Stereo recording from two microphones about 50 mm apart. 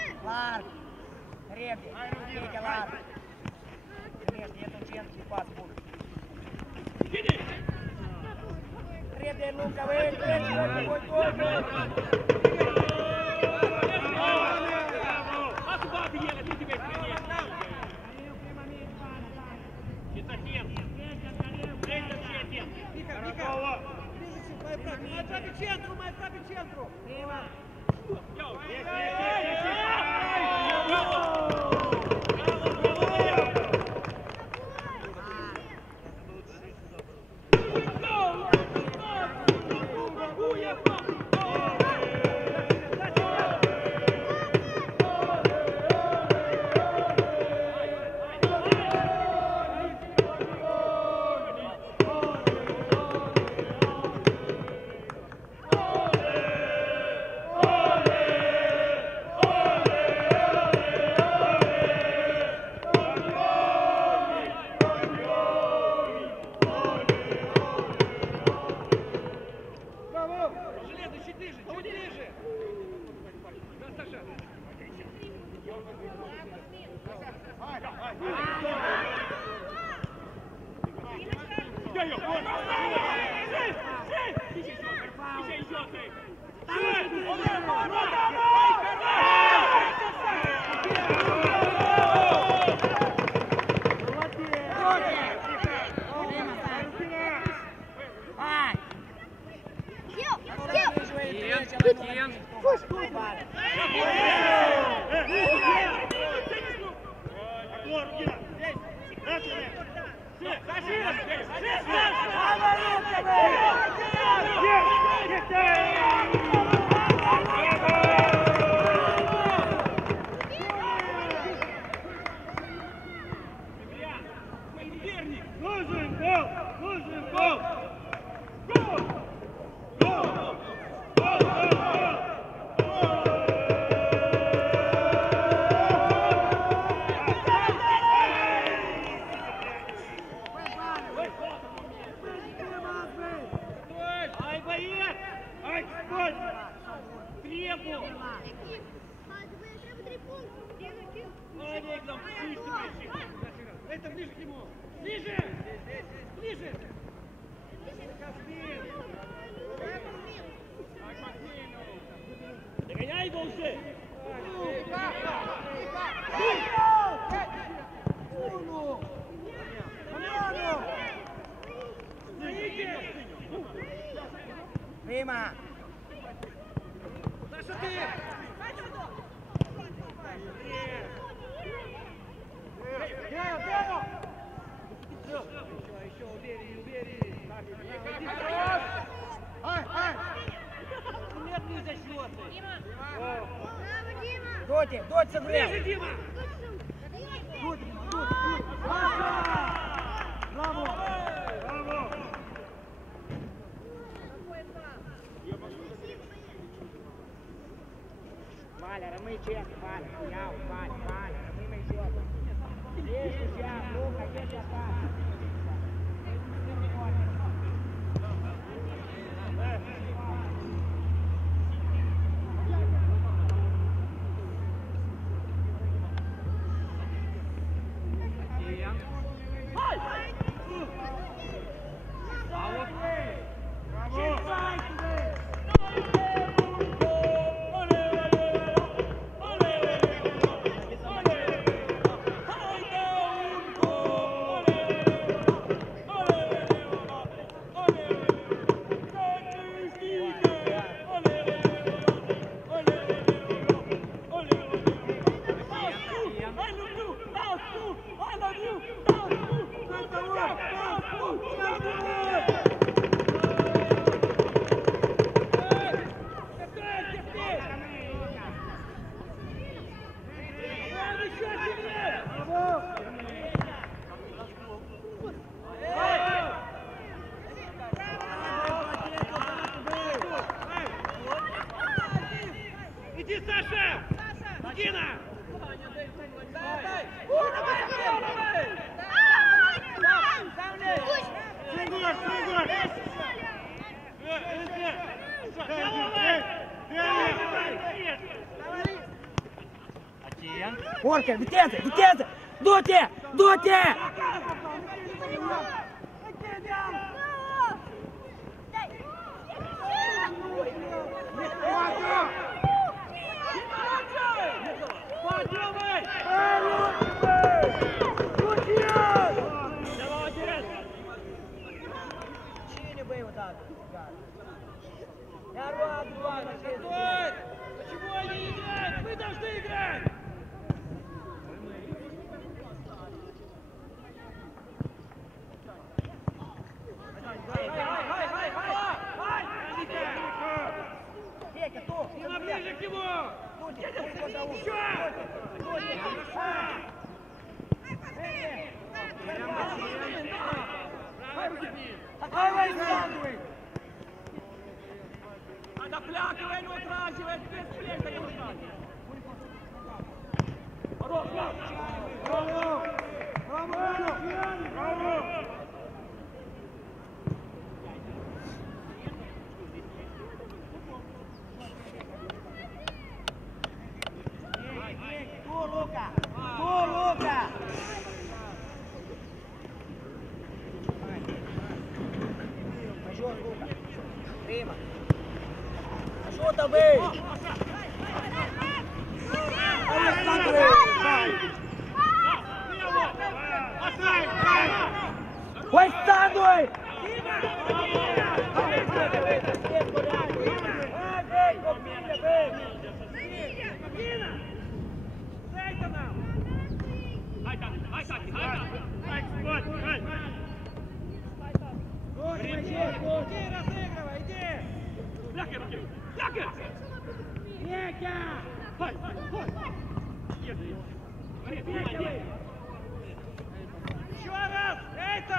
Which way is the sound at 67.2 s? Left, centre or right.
Right.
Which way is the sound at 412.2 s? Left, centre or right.
Centre.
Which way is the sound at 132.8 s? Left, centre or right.
Centre.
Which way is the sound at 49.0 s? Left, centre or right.
Right.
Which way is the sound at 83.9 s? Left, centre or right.
Centre.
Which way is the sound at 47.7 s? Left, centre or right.
Right.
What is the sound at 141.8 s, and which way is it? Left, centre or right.
Chatter, centre.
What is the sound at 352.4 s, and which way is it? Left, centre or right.
Crowd, centre.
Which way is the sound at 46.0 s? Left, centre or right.
Right.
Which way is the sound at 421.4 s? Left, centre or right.
Centre.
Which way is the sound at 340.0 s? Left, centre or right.
Centre.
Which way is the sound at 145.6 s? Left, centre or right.
Centre.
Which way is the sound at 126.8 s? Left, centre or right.
Centre.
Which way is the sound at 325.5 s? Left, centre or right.
Centre.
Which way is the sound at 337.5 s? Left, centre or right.
Right.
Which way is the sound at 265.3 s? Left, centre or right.
Right.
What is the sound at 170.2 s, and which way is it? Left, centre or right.
Boat, right.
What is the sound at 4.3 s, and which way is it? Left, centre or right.
Speech, centre.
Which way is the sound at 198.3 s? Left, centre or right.
Right.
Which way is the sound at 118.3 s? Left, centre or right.
Centre.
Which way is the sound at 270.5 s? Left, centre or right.
Centre.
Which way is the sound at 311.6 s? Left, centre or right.
Right.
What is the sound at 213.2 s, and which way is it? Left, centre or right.
Vehicle, centre.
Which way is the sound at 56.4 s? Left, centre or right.
Centre.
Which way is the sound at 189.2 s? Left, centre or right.
Right.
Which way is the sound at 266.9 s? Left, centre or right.
Centre.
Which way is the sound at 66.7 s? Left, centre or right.
Right.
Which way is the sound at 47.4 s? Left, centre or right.
Right.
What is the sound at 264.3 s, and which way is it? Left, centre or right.
Engine, right.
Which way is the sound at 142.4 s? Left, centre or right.
Centre.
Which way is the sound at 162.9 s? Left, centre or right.
Right.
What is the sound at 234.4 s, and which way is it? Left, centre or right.
Run, centre.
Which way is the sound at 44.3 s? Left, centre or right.
Centre.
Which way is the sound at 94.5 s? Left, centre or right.
Right.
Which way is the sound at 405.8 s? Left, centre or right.
Centre.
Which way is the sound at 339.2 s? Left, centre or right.
Right.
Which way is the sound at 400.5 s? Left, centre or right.
Centre.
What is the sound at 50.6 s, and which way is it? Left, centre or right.
Crowd, right.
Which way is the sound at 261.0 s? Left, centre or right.
Centre.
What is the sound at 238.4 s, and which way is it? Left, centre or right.
Music, centre.